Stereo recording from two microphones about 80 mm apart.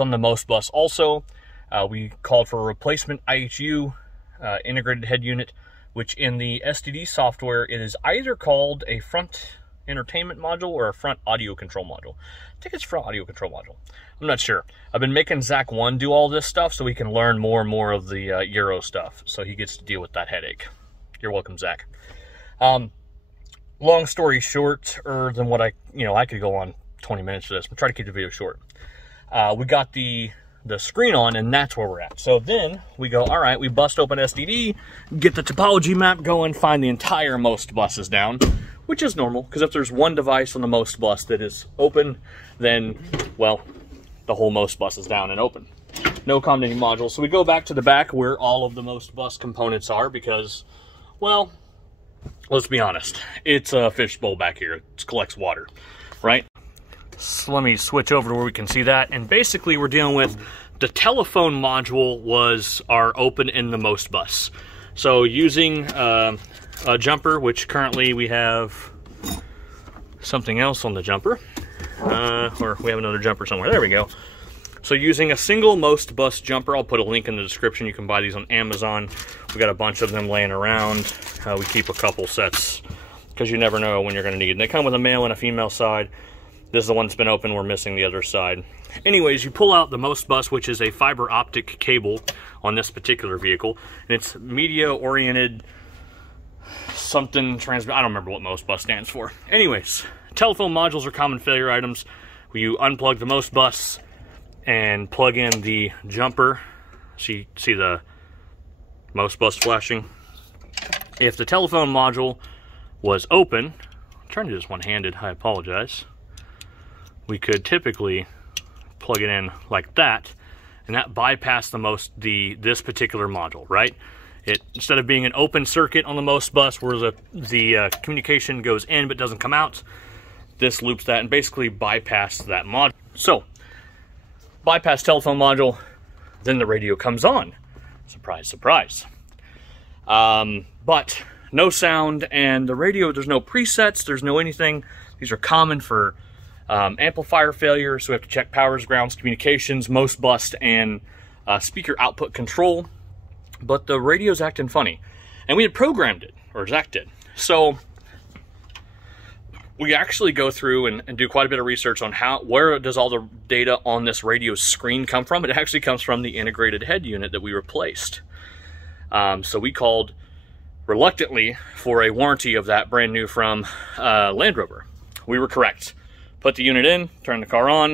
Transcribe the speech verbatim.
on the MOS bus also. Uh, we called for a replacement I H U uh, integrated head unit, which in the S T D software, it is either called a front entertainment module or a front audio control module. I think it's front audio control module. I'm not sure. I've been making Zach one do all this stuff so we can learn more and more of the uh, Euro stuff, so he gets to deal with that headache. You're welcome, Zach. Um, long story shorter than what I, you know, I could go on twenty minutes for this. I'm trying to keep the video short. Uh, we got the the screen on, and that's where we're at. So then we go, all right, we bust open S T D, get the topology map going, find the entire MOST buses down, which is normal, because if there's one device on the MOST bus that is open, then, well, the whole MOST bus is down and open. No accommodating modules. So we go back to the back where all of the MOST bus components are, because, well, let's be honest, it's a fishbowl back here. It collects water, right? So let me switch over to where we can see that. And basically we're dealing with the telephone module was our open in the MOST bus. So using uh, a jumper, which currently we have something else on the jumper, uh, or we have another jumper somewhere. There we go. So using a single MOST bus jumper, I'll put a link in the description. You can buy these on Amazon. We got a bunch of them laying around. Uh, we keep a couple sets because you never know when you're going to need it. And they come with a male and a female side. This is the one that's been open. We're missing the other side. Anyways, you pull out the MOST bus, which is a fiber optic cable on this particular vehicle. And it's media-oriented something transmit. I don't remember what MOST bus stands for. Anyways, telephone modules are common failure items. You unplug the MOST bus and plug in the jumper. See, see the MOST bus flashing? If the telephone module was open, I'm trying to do this one-handed, I apologize. We could typically plug it in like that, and that bypassed the most the this particular module, right? It instead of being an open circuit on the MOST bus where the the uh, communication goes in but doesn't come out, this loops that and basically bypassed that module. So bypass telephone module, then the radio comes on. Surprise, surprise. Um, but no sound, and the radio, there's no presets, there's no anything. These are common for Um, amplifier failure, so we have to check powers, grounds, communications, MOST bus, and uh, speaker output control. But the radio's acting funny, and we had programmed it, or Zach did. So we actually go through and, and do quite a bit of research on how, where does all the data on this radio screen come from. It actually comes from the integrated head unit that we replaced. Um, so we called reluctantly for a warranty of that brand new from uh, Land Rover. We were correct. Put the unit in, turn the car on,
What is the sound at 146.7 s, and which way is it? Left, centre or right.
Speech, centre.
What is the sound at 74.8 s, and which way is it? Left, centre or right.
Speech, left.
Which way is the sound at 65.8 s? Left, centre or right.
Right.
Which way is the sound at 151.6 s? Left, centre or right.
Centre.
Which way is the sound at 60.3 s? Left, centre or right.
Left.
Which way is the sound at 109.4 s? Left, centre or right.
Centre.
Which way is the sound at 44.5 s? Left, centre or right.
Centre.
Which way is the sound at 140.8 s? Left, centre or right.
Centre.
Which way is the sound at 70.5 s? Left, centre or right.
Centre.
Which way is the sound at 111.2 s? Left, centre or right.
Left.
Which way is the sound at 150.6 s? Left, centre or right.
Left.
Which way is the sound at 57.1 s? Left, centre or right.
Left.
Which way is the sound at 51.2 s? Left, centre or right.
Right.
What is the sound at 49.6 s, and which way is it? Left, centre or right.
Speech, right.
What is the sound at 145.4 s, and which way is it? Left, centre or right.
Speech, centre.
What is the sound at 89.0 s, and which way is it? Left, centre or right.
Speech, left.